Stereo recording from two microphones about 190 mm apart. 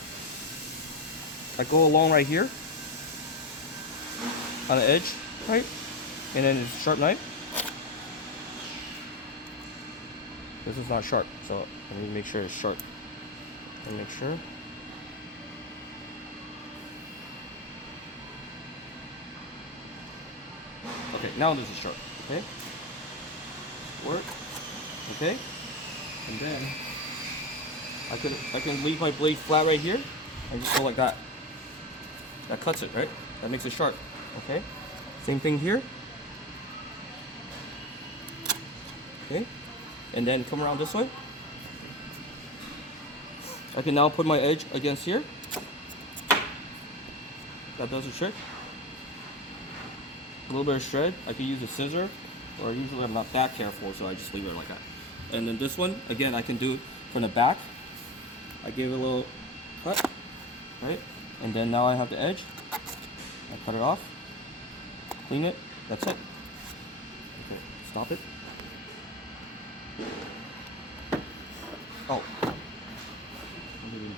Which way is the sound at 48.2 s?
35° left (ahead or behind).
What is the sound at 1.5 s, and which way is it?
Speech, 50° left (ahead or behind).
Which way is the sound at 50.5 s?
35° left (ahead or behind).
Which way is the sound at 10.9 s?
50° left (ahead or behind).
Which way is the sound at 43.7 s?
30° left (ahead or behind).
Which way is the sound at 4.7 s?
55° left (ahead or behind).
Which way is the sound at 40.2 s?
35° left (ahead or behind).